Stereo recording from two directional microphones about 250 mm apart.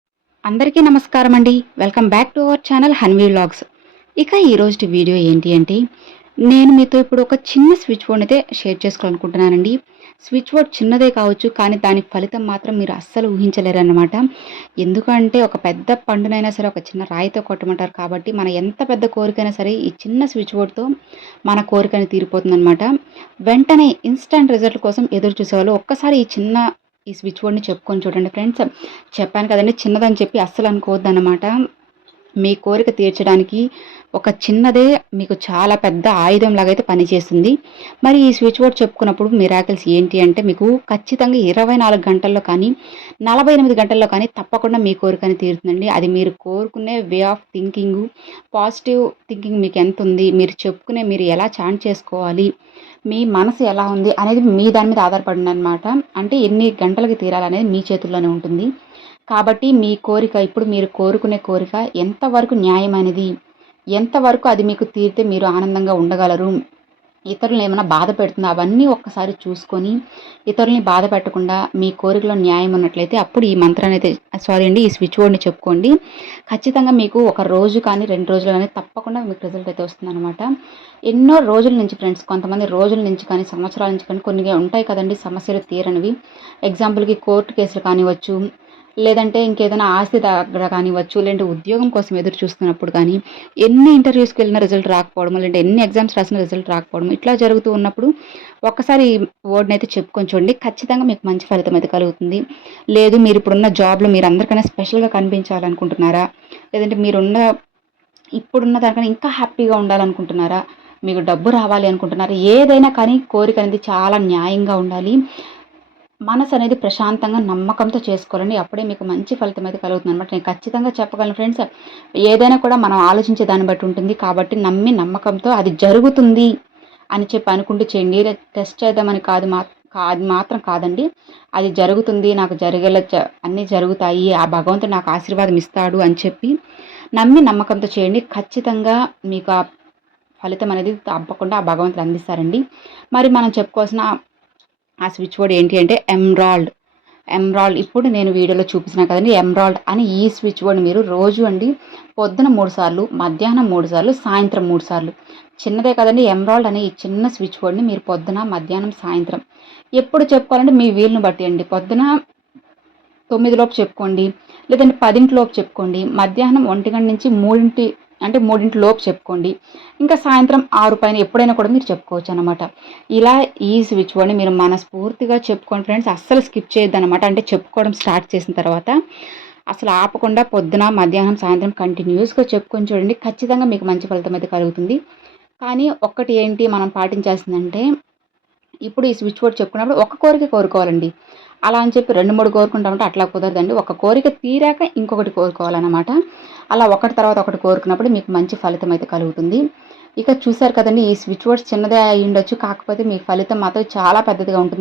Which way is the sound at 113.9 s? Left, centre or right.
Right.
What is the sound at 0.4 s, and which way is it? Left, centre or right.
Speech, right.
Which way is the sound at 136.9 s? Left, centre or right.
Right.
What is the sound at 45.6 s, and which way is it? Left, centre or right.
A woman's voice, right.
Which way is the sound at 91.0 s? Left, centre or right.
Right.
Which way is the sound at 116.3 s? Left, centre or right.
Right.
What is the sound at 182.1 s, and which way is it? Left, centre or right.
Speech, right.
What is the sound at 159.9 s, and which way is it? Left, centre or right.
Speech, centre.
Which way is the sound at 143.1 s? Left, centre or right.
Right.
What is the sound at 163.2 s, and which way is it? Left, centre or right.
Speech, centre.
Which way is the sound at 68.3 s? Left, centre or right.
Centre.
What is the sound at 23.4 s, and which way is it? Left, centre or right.
Speech, right.